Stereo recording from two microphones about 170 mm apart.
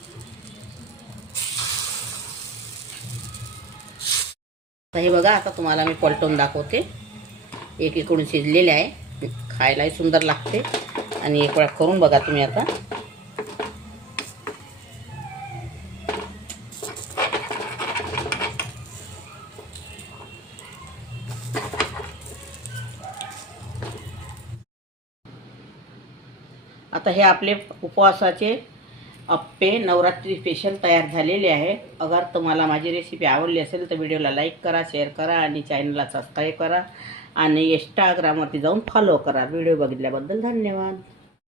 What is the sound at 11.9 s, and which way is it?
Speech, 35° right (ahead or behind).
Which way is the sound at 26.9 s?
40° right (ahead or behind).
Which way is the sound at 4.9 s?
40° right (ahead or behind).